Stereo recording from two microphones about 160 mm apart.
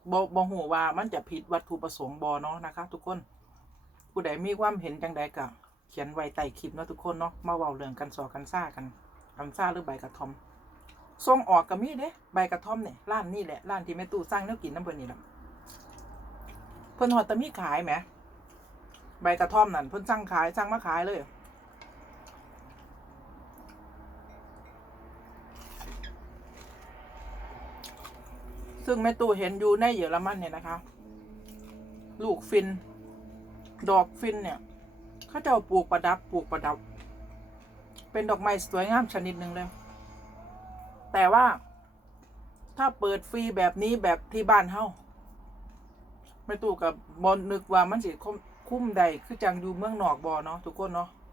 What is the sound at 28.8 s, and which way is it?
Speech, 5° right (ahead or behind).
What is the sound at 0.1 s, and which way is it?
Speech, 5° right (ahead or behind).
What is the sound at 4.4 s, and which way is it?
Speech, 5° right (ahead or behind).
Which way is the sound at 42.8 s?
5° right (ahead or behind).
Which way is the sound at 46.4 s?
5° right (ahead or behind).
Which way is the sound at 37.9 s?
5° right (ahead or behind).